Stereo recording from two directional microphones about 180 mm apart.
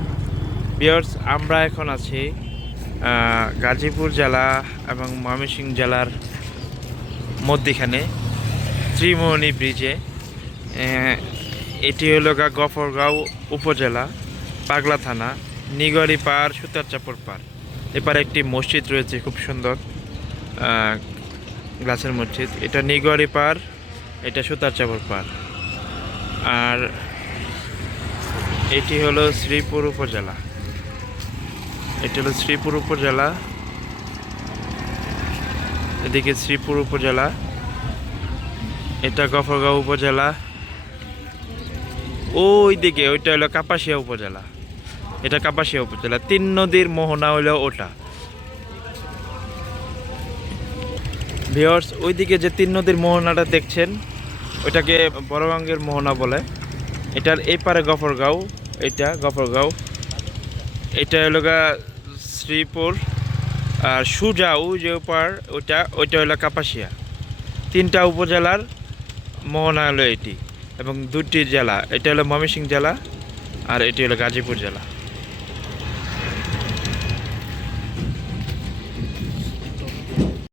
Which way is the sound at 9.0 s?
5° right (ahead or behind).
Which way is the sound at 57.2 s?
5° right (ahead or behind).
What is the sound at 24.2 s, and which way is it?
Speech, 10° left (ahead or behind).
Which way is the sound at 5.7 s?
15° left (ahead or behind).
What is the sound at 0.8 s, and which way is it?
Speech, centre (ahead or behind).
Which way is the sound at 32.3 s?
5° right (ahead or behind).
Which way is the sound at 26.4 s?
5° left (ahead or behind).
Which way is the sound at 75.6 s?
25° right (ahead or behind).